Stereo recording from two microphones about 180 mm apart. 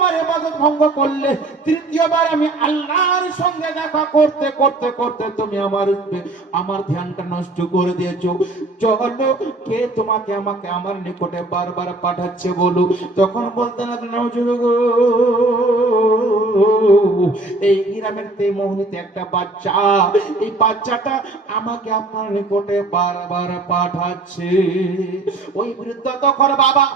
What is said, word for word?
ইবাদত ভঙ্গ করলে তৃতীয়বার আমি আল্লাহর সঙ্গে দেখা করতে করতে করতে তুমি আমার আমার ধ্যানটা নষ্ট করে দিয়েছো। চলো কে তোমাকে আমাকে আমার নিকটে বারবার পাঠাচ্ছে বলো। তখন বলতে লাগলো এই গ্রামের তেমোহনীতে একটা বাচ্চা, এই বাচ্চাটা আমাকে আপনার নিকটে বারবার পাঠাচ্ছে। ওই বৃদ্ধ তখন বাবা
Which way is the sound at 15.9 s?
45° left (ahead or behind).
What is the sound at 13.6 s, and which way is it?
Speech, 45° left (ahead or behind).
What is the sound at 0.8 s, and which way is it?
Speech, 45° left (ahead or behind).